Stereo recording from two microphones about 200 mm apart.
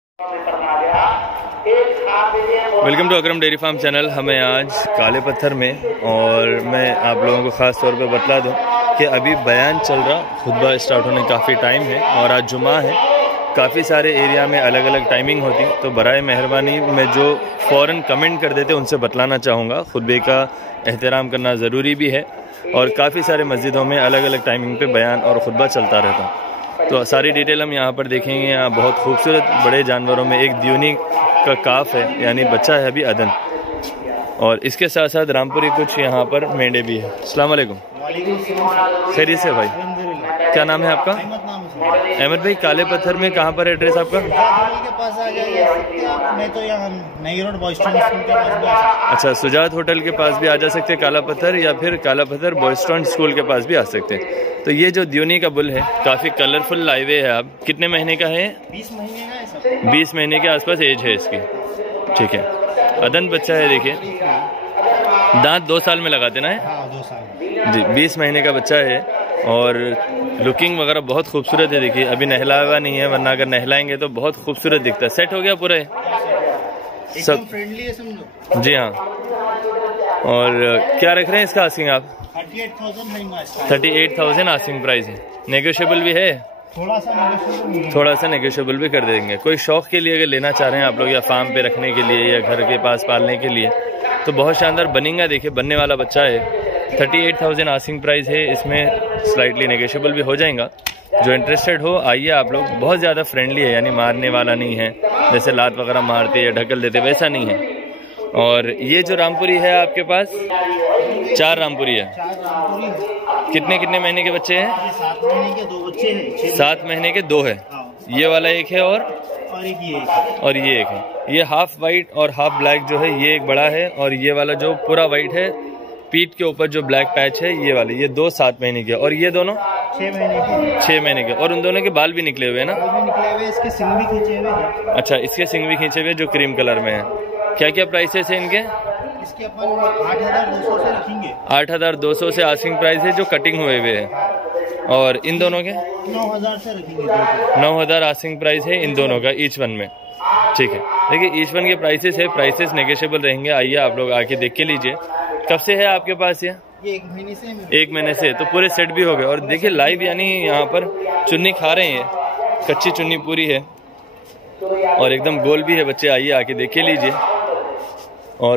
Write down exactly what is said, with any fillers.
Welcome to Akram dairy farm channel. हमें आज काले पत्थर में, और मैं आप लोगों को ख़ास तौर पर बतला दूं कि अभी बयान चल रहा, खुतबा स्टार्ट होने काफ़ी टाइम है और आज जुमा है। काफ़ी सारे एरिया में अलग अलग टाइमिंग होती, तो बराए मेहरबानी मैं जो फ़ौरन कमेंट कर देते उनसे बतलाना चाहूँगा। खुतबे का एहतराम करना ज़रूरी भी है और काफ़ी सारे मस्जिदों में अलग अलग टाइमिंग पे बयान और खुतबा चलता रहता। तो सारी डिटेल हम यहाँ पर देखेंगे। यहाँ बहुत खूबसूरत बड़े जानवरों में एक दियोनी का काफ है, यानी बच्चा है अभी अदन, और इसके साथ साथ रामपुरी कुछ यहाँ पर मेंढे भी है। अस्सलाम वालेकुम। खैरियत से भाई, क्या नाम है आपका? अहमद भाई। काले पत्थर में कहाँ पर एड्रेस आपका? के पास आ जाइए, नहीं तो यहाँ नई रोड बॉय स्टैंड स्कूल के पास भी आ सकते। अच्छा, सुजात होटल के पास भी आ जा सकते हैं काला पत्थर, या फिर काला पत्थर बॉय स्टैंड स्कूल के पास भी आ सकते हैं। तो ये जो दियोनी का बुल है काफ़ी कलरफुल लाइवे है। आप कितने महीने का है? बीस महीने का है। बीस महीने के आसपास एज है इसकी। ठीक है, अदन बच्चा है। देखिए दांत दो साल में लगाते ना है? हाँ, दो साल जी। बीस महीने का बच्चा है और लुकिंग वगैरह बहुत खूबसूरत है। देखिए अभी नहलाया हुआ नहीं है, वरना अगर नहलाएंगे तो बहुत खूबसूरत दिखता है। सेट हो गया पूरा है, सब फ्रेंडली है समझो। जी हाँ। और क्या रख रहे हैं इसका आस्किंग आप? Thirty eight thousand asking price है। नेगोशिएबल भी है? थोड़ा सा नेगोशिएबल थोड़ा सा नेगोशिएबल भी कर देंगे। कोई शौक के लिए अगर लेना चाह रहे हैं आप लोग, या फार्म पे रखने के लिए, या घर के पास पालने के लिए, तो बहुत शानदार बनेगा। देखिए बनने वाला बच्चा है। Thirty eight thousand asking price है। इसमें स्लाइटली नेगोशिएबल भी हो जाएगा। जो इंटरेस्टेड हो आइए आप लोग। बहुत ज़्यादा फ्रेंडली है, यानी मारने वाला नहीं है, जैसे लात वगैरह मारते या ढकल देते वैसा नहीं है। और ये जो रामपुरी है आपके पास, चार रामपुरी है। कितने कितने महीने के बच्चे हैं? सात महीने के दो बच्चे हैं। सात महीने के दो है। ये वाला एक है और और एक ये एक और ये एक है। ये हाफ वाइट और हाफ ब्लैक जो है ये एक बड़ा है, और ये वाला जो पूरा वाइट है पीठ के ऊपर जो ब्लैक पैच है ये वाले, ये दो सात महीने के। और ये दोनों छह महीने के। छह महीने के। और उन दोनों के बाल भी निकले हुए हैं ना? भी निकले हुए, इसके सिंग भी खींचे हुए हैं। अच्छा, इसके सिंग भी खींचे हुए जो क्रीम कलर में है। क्या क्या प्राइसेस है इनके? इसके अपन आठ हजार दो सौ से रखेंगे। आठ हजार दो सौ से आस्किंग प्राइस है जो कटिंग हुए हुए है। और इन दोनों के नौ हजार से रखेंगे। नौ हजार आस्किंग प्राइस है इन दोनों का, ईच वन में। ठीक है, देखिए ईच वन के प्राइसेस है, प्राइसेस नेगोशिएबल रहेंगे। आइए आप लोग आके देख के लीजिए। कब से है आपके पास ये? ये एक महीने से। एक महीने से, तो पूरे सेट भी हो गए। और देखिए लाइव, यानी यहाँ पर चुन्नी खा रहे हैं, कच्ची चुन्नी पूरी है और एकदम गोल भी है बच्चे। आइए आके देख के लीजिए।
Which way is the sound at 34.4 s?
10° left (ahead or behind).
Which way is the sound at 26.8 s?
10° left (ahead or behind).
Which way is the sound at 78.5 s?
10° left (ahead or behind).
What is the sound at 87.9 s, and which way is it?
Speech, 10° left (ahead or behind).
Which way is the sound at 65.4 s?
5° left (ahead or behind).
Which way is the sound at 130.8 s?
5° left (ahead or behind).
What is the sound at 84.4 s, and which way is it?
Speech, 5° left (ahead or behind).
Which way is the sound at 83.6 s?
10° left (ahead or behind).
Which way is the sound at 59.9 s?
10° left (ahead or behind).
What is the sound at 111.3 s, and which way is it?
A man's voice, 5° left (ahead or behind).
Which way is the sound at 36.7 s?
20° left (ahead or behind).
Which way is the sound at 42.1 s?
10° left (ahead or behind).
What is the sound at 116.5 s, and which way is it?
A man's voice, 5° left (ahead or behind).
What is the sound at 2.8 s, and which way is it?
A man's voice, 5° left (ahead or behind).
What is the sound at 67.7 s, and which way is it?
Speech, 15° left (ahead or behind).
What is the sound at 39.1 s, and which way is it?
A man's voice, 15° left (ahead or behind).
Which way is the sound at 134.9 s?
5° left (ahead or behind).